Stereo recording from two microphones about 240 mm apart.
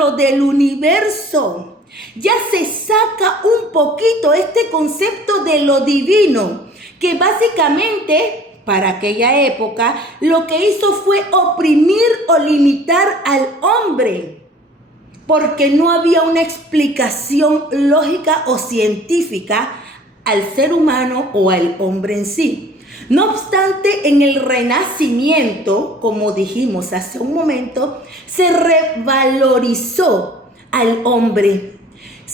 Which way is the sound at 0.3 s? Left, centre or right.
Centre.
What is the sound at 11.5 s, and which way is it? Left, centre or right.
A woman's voice, centre.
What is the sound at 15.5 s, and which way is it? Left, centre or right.
A woman's voice, right.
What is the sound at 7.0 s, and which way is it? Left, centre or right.
A woman's voice, right.